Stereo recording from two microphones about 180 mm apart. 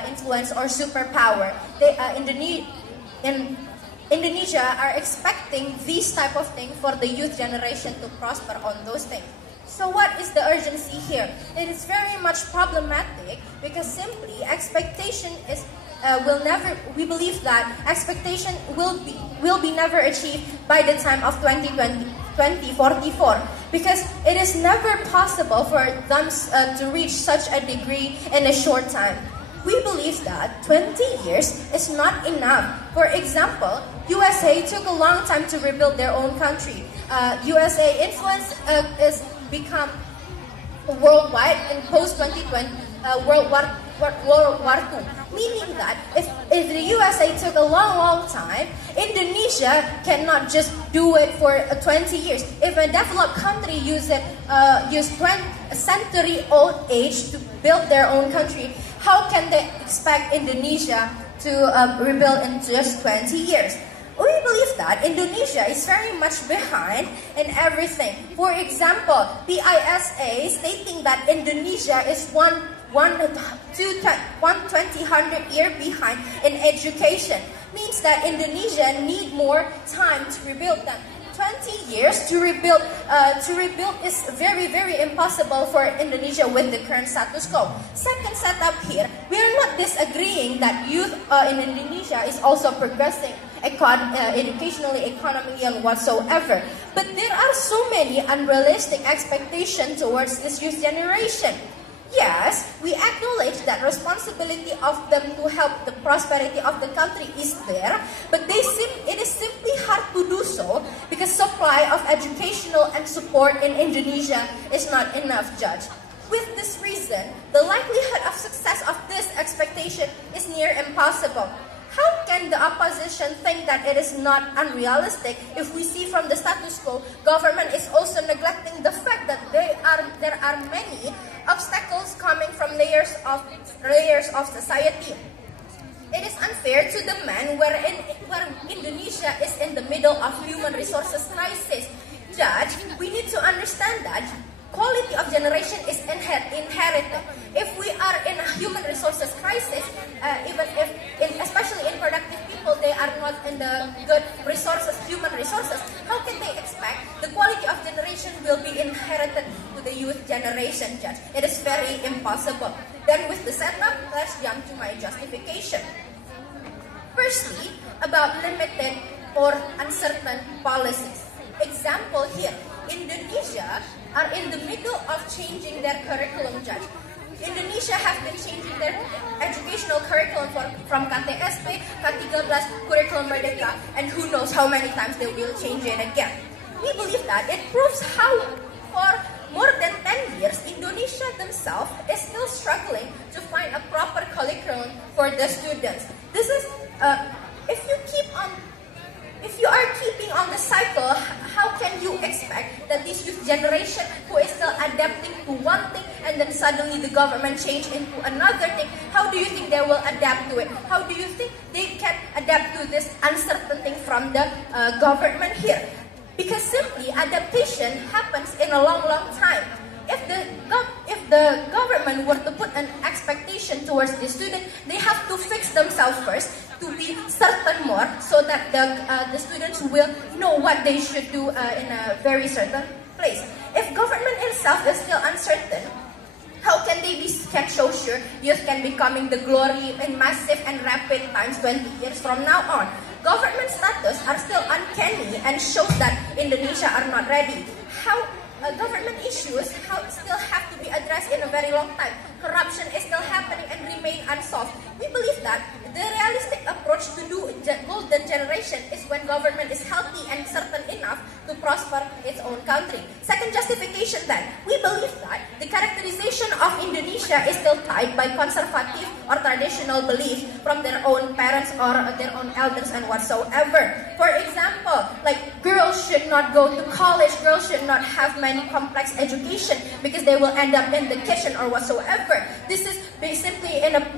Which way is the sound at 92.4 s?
20° left (ahead or behind).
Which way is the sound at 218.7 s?
15° left (ahead or behind).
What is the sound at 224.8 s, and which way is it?
A woman's voice, 20° left (ahead or behind).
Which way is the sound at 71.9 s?
20° left (ahead or behind).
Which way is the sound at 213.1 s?
15° left (ahead or behind).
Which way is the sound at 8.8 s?
20° left (ahead or behind).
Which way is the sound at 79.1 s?
20° left (ahead or behind).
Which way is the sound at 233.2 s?
20° left (ahead or behind).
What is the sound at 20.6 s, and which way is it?
A woman's voice, 20° left (ahead or behind).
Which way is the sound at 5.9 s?
20° left (ahead or behind).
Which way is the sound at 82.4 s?
20° left (ahead or behind).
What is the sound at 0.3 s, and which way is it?
A woman's voice, 20° left (ahead or behind).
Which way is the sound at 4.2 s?
20° left (ahead or behind).